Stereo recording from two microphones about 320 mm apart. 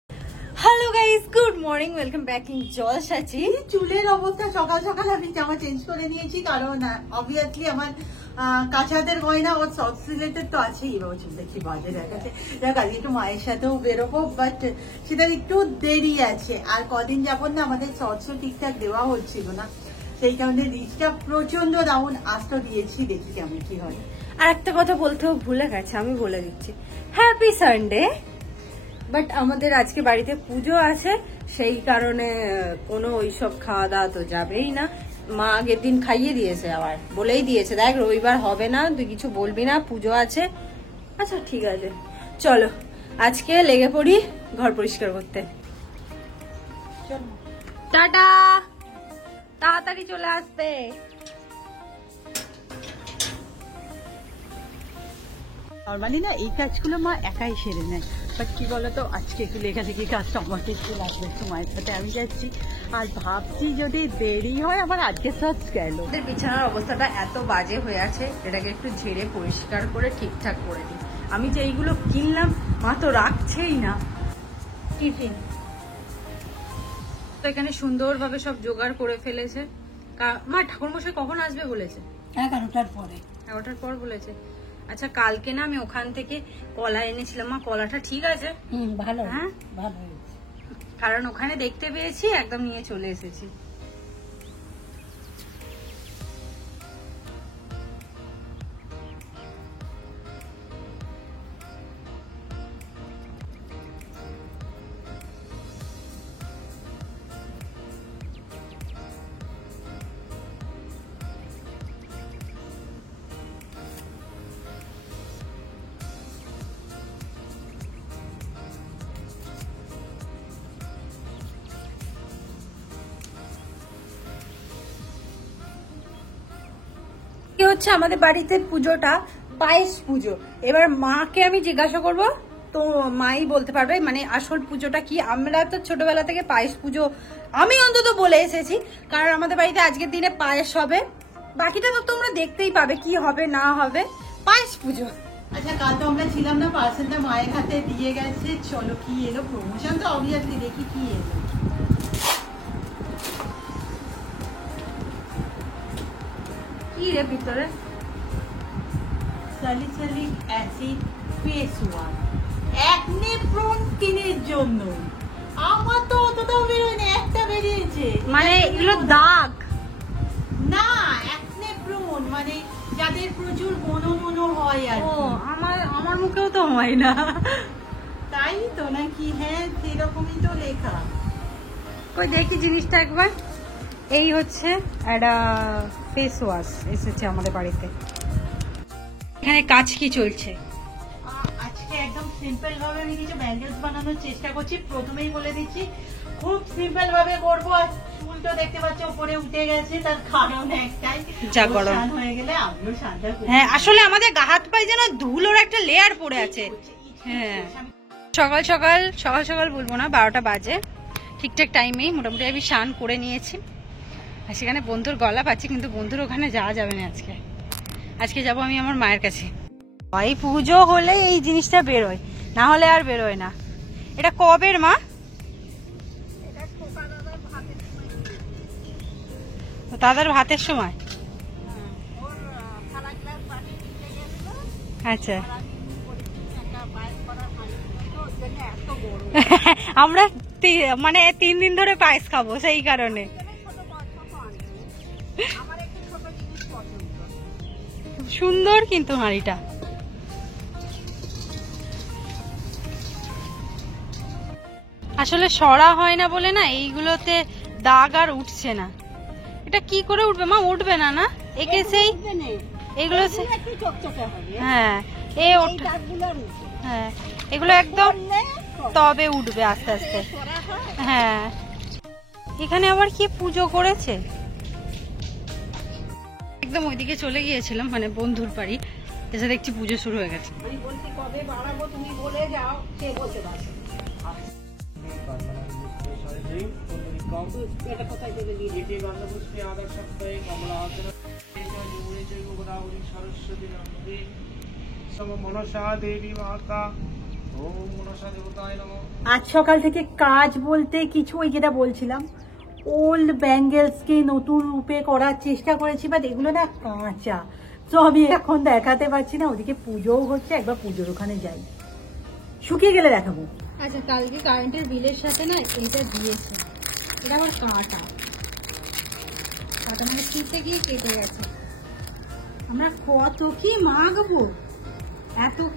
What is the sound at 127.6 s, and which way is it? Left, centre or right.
A woman's voice, centre.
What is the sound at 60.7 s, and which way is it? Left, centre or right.
A woman's voice, centre.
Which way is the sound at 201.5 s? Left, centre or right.
Centre.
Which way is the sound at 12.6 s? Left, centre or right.
Centre.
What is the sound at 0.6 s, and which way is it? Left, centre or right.
A woman's voice, centre.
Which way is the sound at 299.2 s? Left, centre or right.
Centre.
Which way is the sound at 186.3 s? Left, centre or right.
Centre.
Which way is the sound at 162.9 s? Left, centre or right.
Centre.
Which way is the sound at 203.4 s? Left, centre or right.
Centre.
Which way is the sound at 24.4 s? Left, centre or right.
Centre.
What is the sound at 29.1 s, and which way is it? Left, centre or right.
A woman's voice, centre.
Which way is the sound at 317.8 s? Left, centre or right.
Centre.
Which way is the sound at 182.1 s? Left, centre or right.
Centre.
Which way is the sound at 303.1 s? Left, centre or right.
Centre.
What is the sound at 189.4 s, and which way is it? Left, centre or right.
A woman's voice, centre.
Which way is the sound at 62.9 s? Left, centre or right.
Centre.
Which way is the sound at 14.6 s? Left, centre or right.
Centre.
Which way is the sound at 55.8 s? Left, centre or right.
Centre.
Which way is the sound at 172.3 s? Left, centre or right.
Centre.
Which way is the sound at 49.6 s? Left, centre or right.
Centre.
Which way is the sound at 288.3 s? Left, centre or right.
Centre.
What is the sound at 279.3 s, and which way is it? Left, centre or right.
A woman's voice, centre.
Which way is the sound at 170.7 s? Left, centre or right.
Centre.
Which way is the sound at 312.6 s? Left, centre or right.
Centre.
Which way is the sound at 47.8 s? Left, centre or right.
Centre.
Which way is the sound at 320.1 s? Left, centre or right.
Centre.